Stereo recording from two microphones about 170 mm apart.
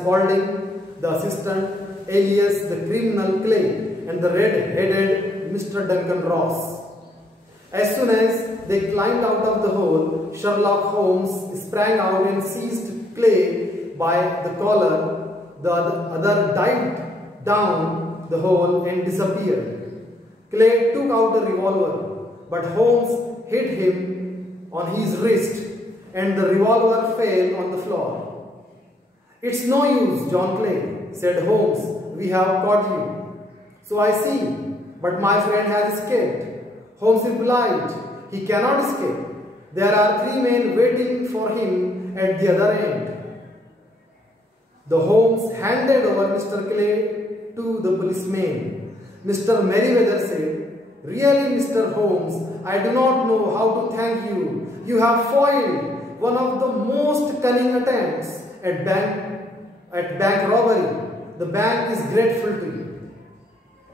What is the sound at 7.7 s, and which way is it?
A man's voice, 15° right (ahead or behind).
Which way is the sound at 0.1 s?
15° right (ahead or behind).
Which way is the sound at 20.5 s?
15° right (ahead or behind).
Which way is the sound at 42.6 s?
20° right (ahead or behind).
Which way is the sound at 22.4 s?
15° right (ahead or behind).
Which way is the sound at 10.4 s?
15° right (ahead or behind).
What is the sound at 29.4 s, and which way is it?
A man's voice, 15° right (ahead or behind).